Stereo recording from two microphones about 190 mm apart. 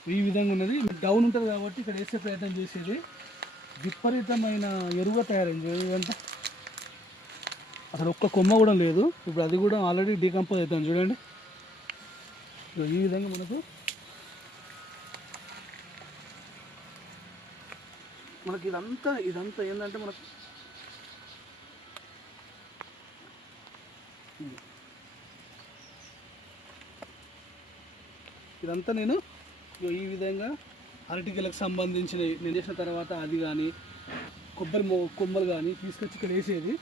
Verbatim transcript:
ఈ విధంగా ఉన్నది. డౌన్ ఉంటుంది కాబట్టి ఇక్కడ వేసే ప్రయత్నం చేసేది విపరీతమైన ఎరువుగా తయారైంది. ఇదంతా అసలు ఒక్క కొమ్మ కూడా లేదు. ఇప్పుడు అది కూడా ఆల్రెడీ డీకంపోజ్ అవుతుంది చూడండి. ఈ విధంగా మనకు మనకి ఇదంతా ఇదంతా ఏంటంటే మనకు ఇదంతా నేను ఈ విధంగా అరటికలకు సంబంధించిన నేను చేసిన తర్వాత అది కానీ కొబ్బరి మొ కొమ్మలు కానీ తీసుకొచ్చి ఇక్కడ వేసేది.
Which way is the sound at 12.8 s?
55° left (ahead or behind).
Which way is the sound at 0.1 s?
40° left (ahead or behind).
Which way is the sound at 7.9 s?
30° left (ahead or behind).